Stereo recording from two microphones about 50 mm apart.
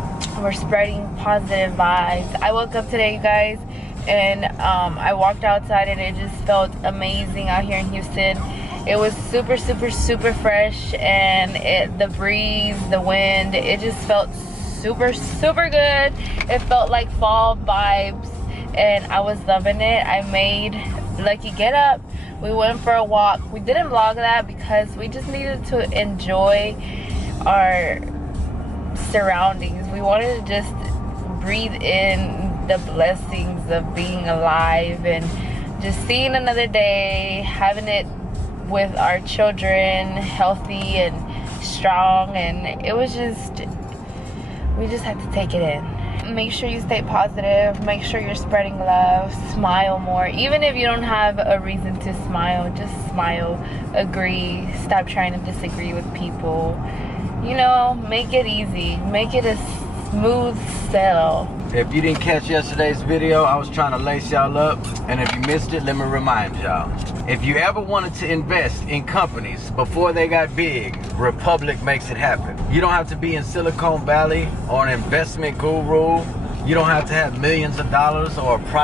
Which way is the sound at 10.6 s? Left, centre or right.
Centre.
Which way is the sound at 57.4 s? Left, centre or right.
Centre.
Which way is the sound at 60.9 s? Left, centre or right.
Centre.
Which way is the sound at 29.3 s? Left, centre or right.
Centre.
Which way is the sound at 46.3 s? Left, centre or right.
Right.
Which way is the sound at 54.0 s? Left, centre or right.
Right.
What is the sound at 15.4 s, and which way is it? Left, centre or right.
Speech, centre.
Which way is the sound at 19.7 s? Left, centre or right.
Centre.